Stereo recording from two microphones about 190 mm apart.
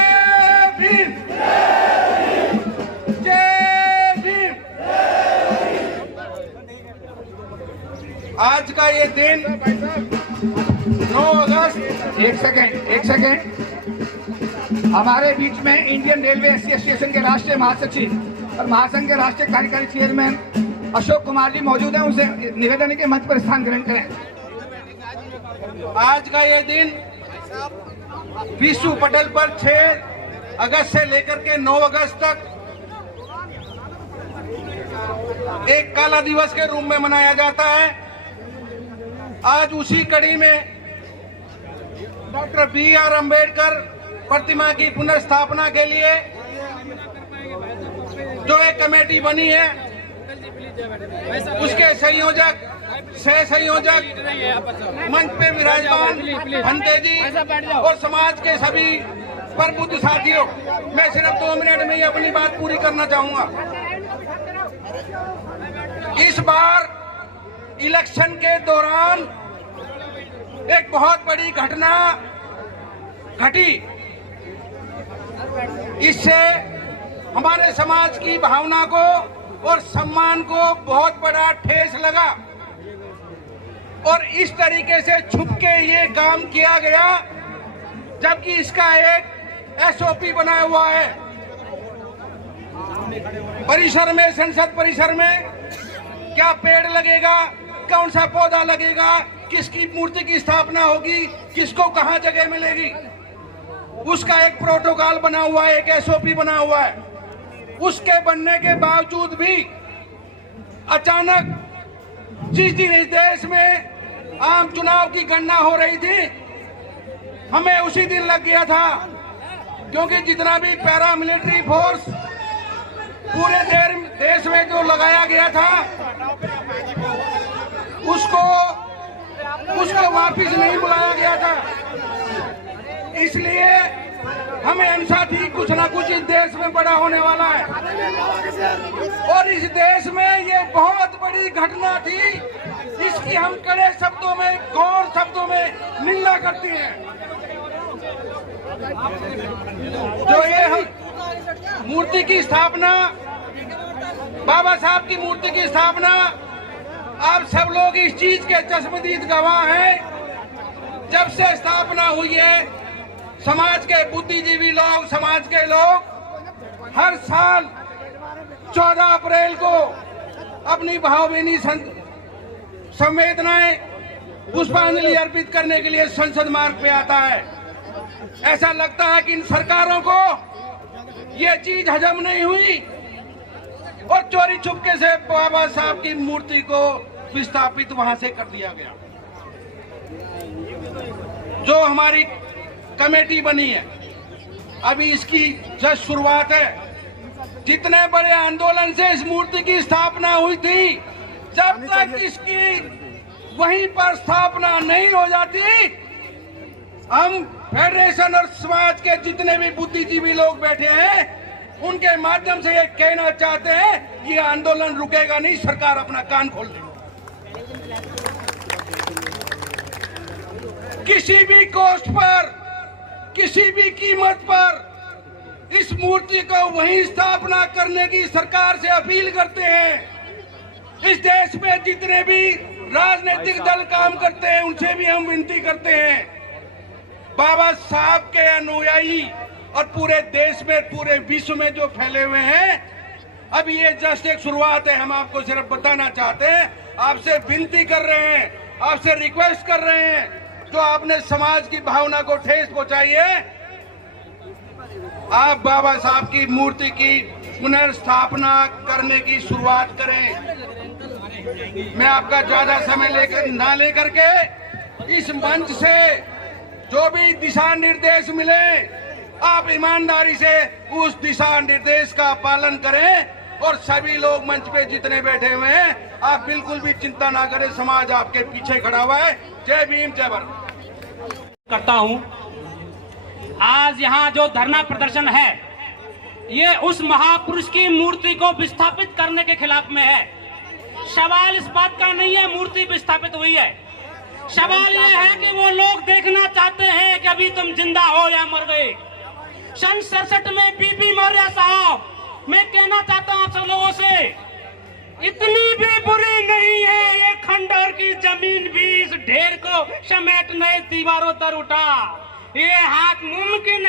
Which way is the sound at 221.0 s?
25° right (ahead or behind).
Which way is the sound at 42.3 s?
25° right (ahead or behind).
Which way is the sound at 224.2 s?
25° right (ahead or behind).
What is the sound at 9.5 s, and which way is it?
Speech, 60° right (ahead or behind).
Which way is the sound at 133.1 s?
25° right (ahead or behind).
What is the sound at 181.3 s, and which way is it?
A man's voice, 25° right (ahead or behind).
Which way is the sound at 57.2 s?
50° left (ahead or behind).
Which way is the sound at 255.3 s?
25° right (ahead or behind).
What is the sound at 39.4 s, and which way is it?
A man's voice, 25° right (ahead or behind).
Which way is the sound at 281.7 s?
25° right (ahead or behind).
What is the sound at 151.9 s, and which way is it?
A man's voice, 25° right (ahead or behind).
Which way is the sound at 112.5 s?
25° right (ahead or behind).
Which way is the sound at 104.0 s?
25° right (ahead or behind).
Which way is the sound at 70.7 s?
25° right (ahead or behind).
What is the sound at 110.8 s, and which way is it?
A man's voice, 25° right (ahead or behind).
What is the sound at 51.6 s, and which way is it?
A man's voice, 25° right (ahead or behind).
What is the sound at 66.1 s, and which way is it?
A man's voice, 25° right (ahead or behind).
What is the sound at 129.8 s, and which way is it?
A man's voice, 25° right (ahead or behind).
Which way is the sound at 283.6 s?
25° right (ahead or behind).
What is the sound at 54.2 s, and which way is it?
Speech, 70° left (ahead or behind).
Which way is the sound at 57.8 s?
25° right (ahead or behind).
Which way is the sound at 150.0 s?
25° right (ahead or behind).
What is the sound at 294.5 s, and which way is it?
Speech, 25° right (ahead or behind).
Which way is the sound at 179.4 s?
25° right (ahead or behind).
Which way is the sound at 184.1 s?
25° right (ahead or behind).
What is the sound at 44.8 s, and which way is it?
A man's voice, 25° right (ahead or behind).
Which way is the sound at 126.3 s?
65° right (ahead or behind).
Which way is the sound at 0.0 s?
25° right (ahead or behind).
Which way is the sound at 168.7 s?
25° right (ahead or behind).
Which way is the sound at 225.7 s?
25° right (ahead or behind).